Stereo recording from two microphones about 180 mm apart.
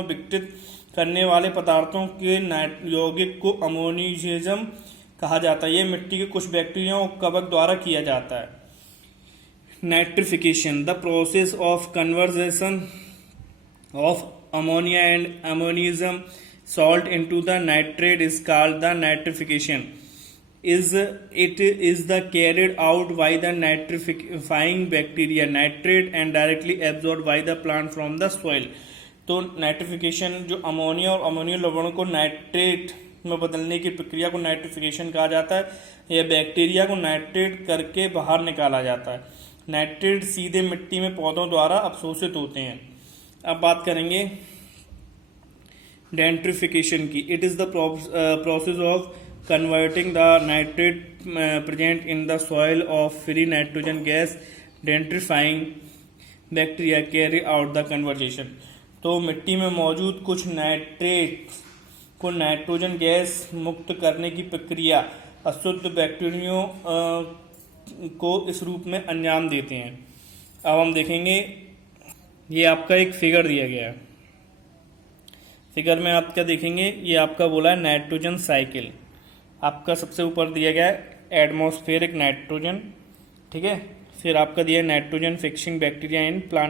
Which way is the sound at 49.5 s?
10° right (ahead or behind).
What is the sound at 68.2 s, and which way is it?
A man's voice, 15° right (ahead or behind).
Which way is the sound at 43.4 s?
15° right (ahead or behind).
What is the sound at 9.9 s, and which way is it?
Speech, 15° right (ahead or behind).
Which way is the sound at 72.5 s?
10° right (ahead or behind).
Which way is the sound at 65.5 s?
15° right (ahead or behind).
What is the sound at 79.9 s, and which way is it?
A man's voice, 5° right (ahead or behind).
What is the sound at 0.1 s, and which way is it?
Speech, 15° right (ahead or behind).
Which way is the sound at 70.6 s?
15° right (ahead or behind).